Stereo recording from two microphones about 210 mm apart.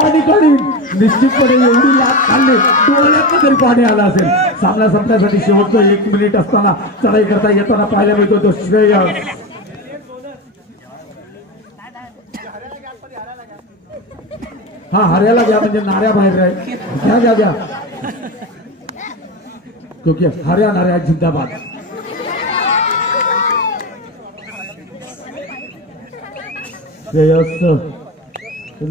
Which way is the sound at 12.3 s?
40° right (ahead or behind).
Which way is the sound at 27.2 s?
35° left (ahead or behind).